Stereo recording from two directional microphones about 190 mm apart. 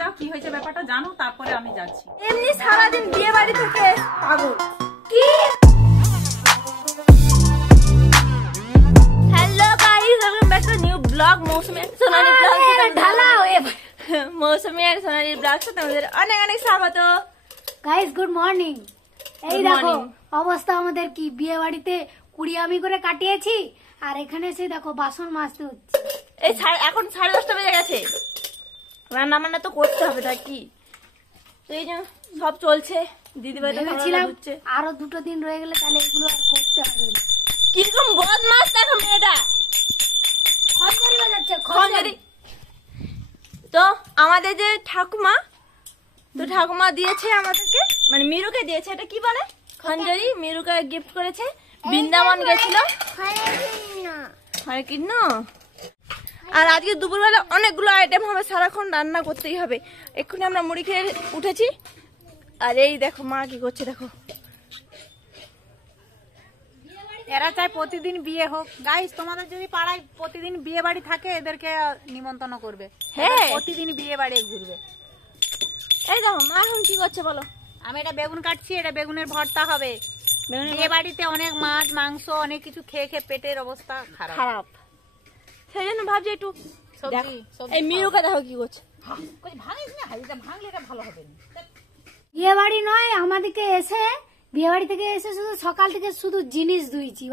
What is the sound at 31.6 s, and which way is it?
A woman's voice, 5° right (ahead or behind).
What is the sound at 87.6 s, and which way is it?
Speech, 30° left (ahead or behind).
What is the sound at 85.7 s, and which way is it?
Speech, centre (ahead or behind).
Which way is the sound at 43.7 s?
Centre (ahead or behind).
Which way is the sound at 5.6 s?
Centre (ahead or behind).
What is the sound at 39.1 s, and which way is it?
Jingle bell, 25° right (ahead or behind).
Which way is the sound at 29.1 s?
10° left (ahead or behind).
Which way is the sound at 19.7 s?
5° left (ahead or behind).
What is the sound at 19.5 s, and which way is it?
A woman's voice, 10° right (ahead or behind).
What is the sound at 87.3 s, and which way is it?
Speech, 15° left (ahead or behind).